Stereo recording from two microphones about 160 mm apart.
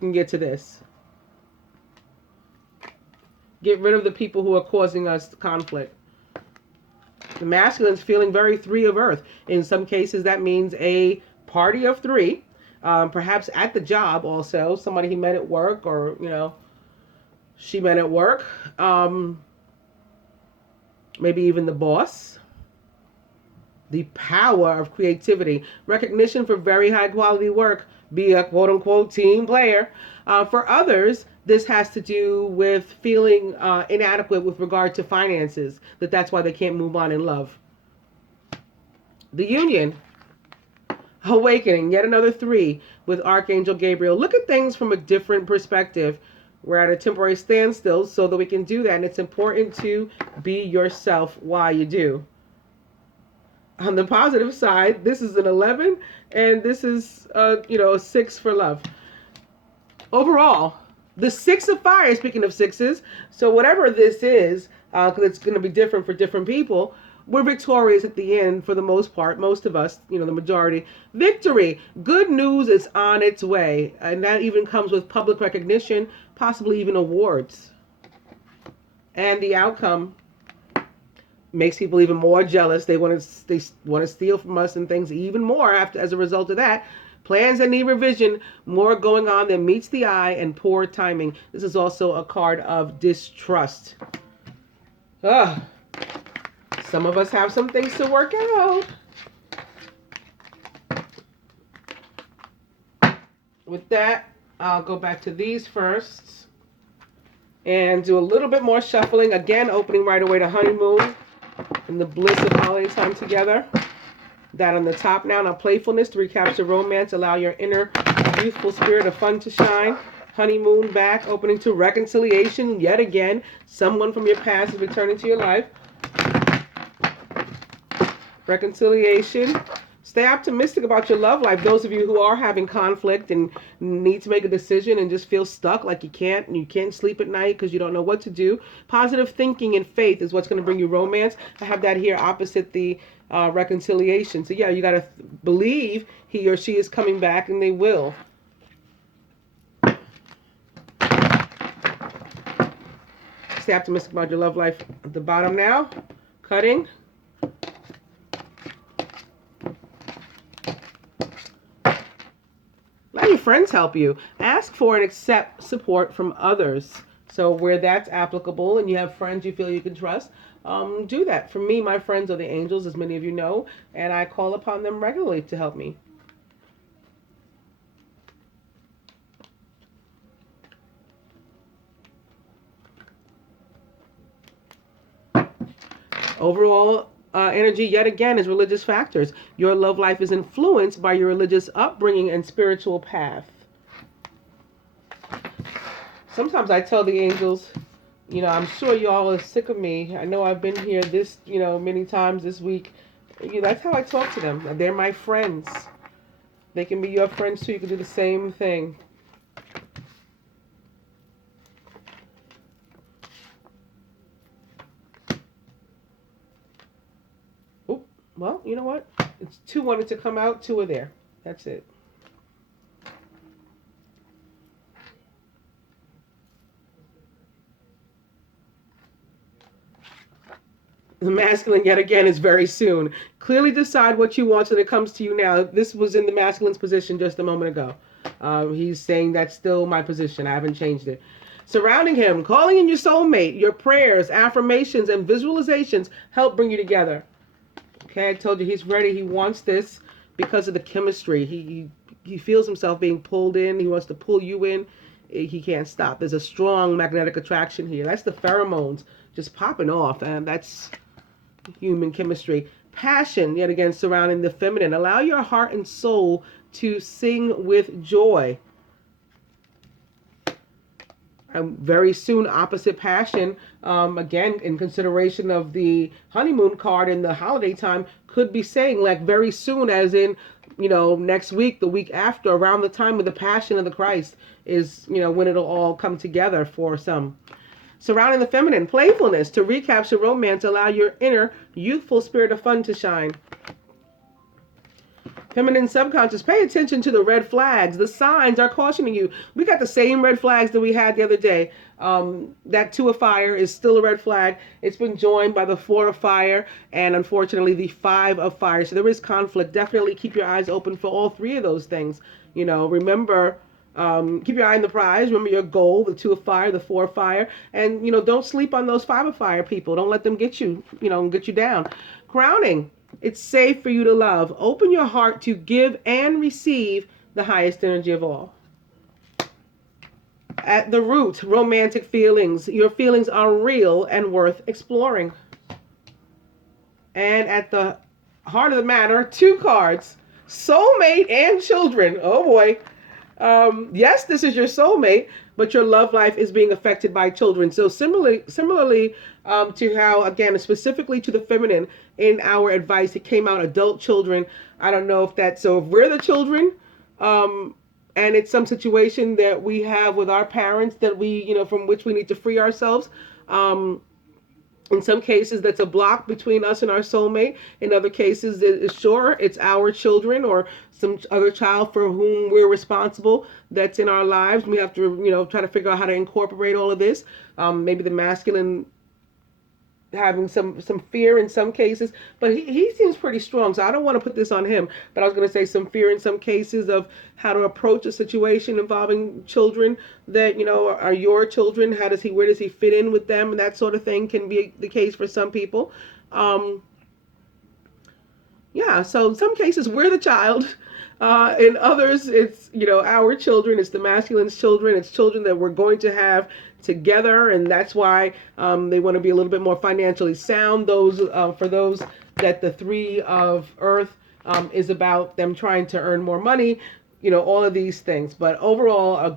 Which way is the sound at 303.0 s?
55° right (ahead or behind).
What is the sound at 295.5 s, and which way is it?
Speech, 55° right (ahead or behind).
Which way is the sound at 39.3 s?
55° right (ahead or behind).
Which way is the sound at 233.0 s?
55° right (ahead or behind).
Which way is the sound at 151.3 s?
15° right (ahead or behind).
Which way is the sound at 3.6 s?
50° right (ahead or behind).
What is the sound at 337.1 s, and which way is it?
Speech, 55° right (ahead or behind).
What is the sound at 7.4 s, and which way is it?
Speech, 55° right (ahead or behind).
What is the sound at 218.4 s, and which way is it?
Speech, 50° right (ahead or behind).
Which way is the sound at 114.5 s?
60° right (ahead or behind).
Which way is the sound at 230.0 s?
Centre (ahead or behind).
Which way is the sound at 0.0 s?
55° right (ahead or behind).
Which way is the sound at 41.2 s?
55° right (ahead or behind).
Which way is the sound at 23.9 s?
60° right (ahead or behind).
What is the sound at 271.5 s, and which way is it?
Speech, 55° right (ahead or behind).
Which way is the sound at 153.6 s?
60° right (ahead or behind).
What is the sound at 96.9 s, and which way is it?
Speech, 55° right (ahead or behind).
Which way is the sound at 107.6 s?
55° right (ahead or behind).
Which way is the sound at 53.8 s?
55° right (ahead or behind).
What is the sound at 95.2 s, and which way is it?
Speech, 60° right (ahead or behind).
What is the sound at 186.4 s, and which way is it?
Speech, 60° right (ahead or behind).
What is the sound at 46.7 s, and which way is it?
Speech, 55° right (ahead or behind).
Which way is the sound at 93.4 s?
55° right (ahead or behind).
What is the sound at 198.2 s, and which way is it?
Speech, 45° right (ahead or behind).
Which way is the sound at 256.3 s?
55° right (ahead or behind).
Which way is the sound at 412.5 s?
55° right (ahead or behind).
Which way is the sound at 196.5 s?
50° right (ahead or behind).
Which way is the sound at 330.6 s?
60° right (ahead or behind).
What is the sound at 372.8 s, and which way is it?
Speech, 55° right (ahead or behind).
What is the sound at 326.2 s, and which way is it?
A woman's voice, 55° right (ahead or behind).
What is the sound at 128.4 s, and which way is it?
Speech, 55° right (ahead or behind).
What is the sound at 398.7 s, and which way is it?
Speech, 55° right (ahead or behind).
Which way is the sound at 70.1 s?
55° right (ahead or behind).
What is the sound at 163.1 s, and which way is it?
Speech, 55° right (ahead or behind).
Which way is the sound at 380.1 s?
55° right (ahead or behind).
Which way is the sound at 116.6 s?
50° right (ahead or behind).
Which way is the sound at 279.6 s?
55° right (ahead or behind).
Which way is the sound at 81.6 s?
55° right (ahead or behind).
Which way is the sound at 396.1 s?
55° right (ahead or behind).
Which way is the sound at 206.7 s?
55° right (ahead or behind).